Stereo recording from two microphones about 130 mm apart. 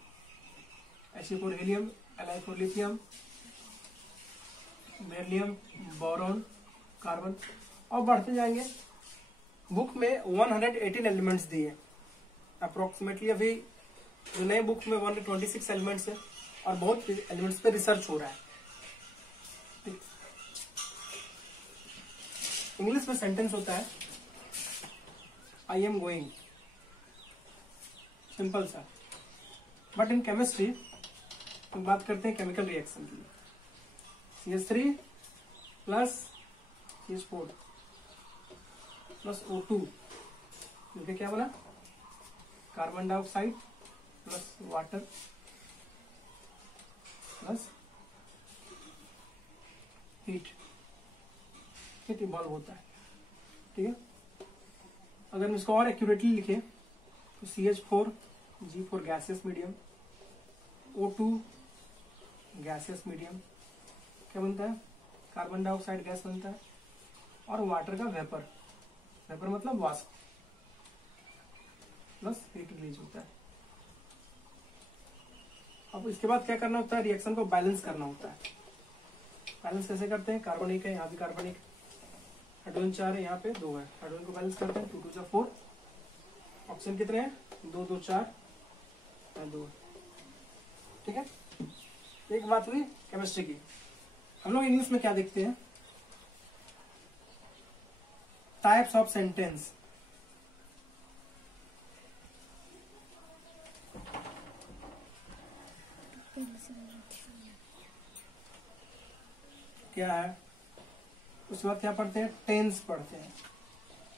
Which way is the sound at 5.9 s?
Centre (ahead or behind).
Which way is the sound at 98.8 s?
20° left (ahead or behind).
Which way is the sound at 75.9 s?
10° left (ahead or behind).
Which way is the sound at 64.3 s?
5° left (ahead or behind).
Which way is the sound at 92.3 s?
15° left (ahead or behind).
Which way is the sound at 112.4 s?
15° left (ahead or behind).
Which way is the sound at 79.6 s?
10° left (ahead or behind).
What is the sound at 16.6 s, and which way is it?
Speech, 30° left (ahead or behind).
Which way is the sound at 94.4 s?
25° left (ahead or behind).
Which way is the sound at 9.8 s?
Centre (ahead or behind).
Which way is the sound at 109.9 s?
20° left (ahead or behind).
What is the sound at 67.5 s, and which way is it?
Speech, centre (ahead or behind).